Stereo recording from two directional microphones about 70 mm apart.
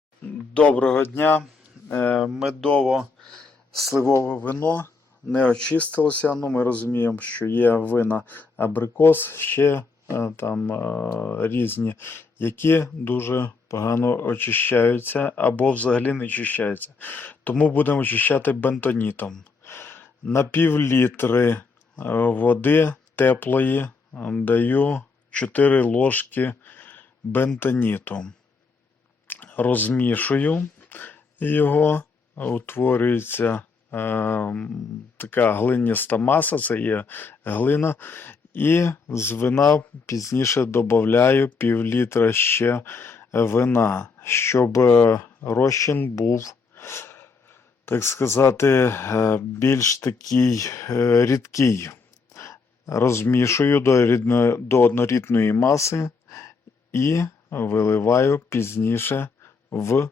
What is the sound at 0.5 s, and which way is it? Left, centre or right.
Speech, centre.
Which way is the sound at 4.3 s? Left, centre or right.
Left.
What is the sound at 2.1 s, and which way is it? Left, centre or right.
Speech, centre.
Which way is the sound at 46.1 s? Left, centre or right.
Left.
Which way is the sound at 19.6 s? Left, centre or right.
Left.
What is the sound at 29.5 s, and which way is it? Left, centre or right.
Speech, left.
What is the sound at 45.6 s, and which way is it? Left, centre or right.
Speech, left.